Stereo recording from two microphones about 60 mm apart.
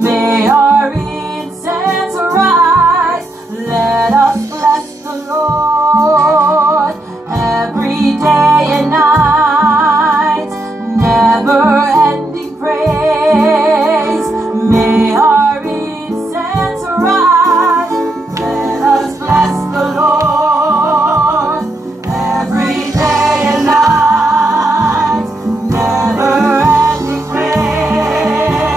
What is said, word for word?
May our incense rise, let us bless the Lord every day and night, never-ending praise. May our incense rise, let us bless the Lord every day and night, never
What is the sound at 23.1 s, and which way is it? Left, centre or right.
Music, centre.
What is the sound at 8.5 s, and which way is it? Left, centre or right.
Music, right.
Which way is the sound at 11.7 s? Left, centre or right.
Right.